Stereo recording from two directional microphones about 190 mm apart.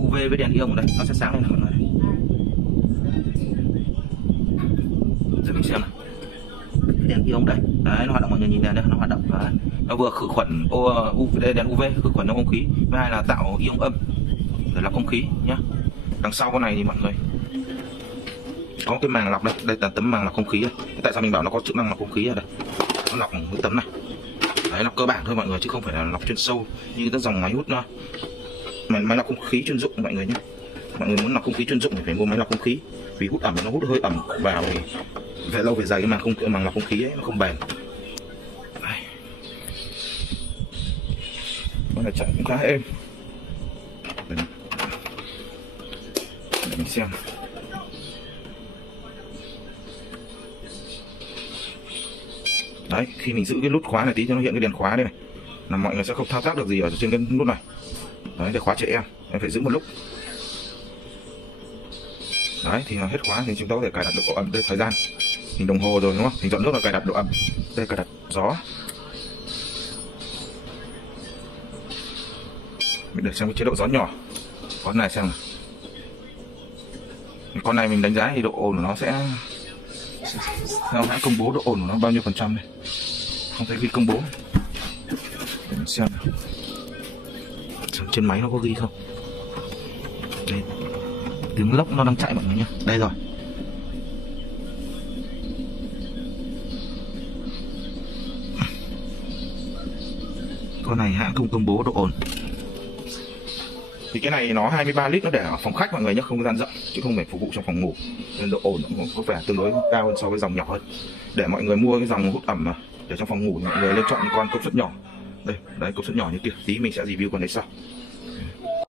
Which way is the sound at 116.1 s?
10° left (ahead or behind).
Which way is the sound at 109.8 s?
20° right (ahead or behind).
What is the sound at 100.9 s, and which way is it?
Speech, 20° right (ahead or behind).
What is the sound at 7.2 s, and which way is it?
Speech, centre (ahead or behind).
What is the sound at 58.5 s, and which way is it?
Speech, 5° left (ahead or behind).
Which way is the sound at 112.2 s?
Centre (ahead or behind).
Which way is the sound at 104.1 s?
10° right (ahead or behind).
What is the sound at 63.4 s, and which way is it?
Speech, 5° right (ahead or behind).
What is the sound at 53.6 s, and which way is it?
Speech, centre (ahead or behind).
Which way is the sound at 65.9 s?
Centre (ahead or behind).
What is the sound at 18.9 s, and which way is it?
Speech, 15° right (ahead or behind).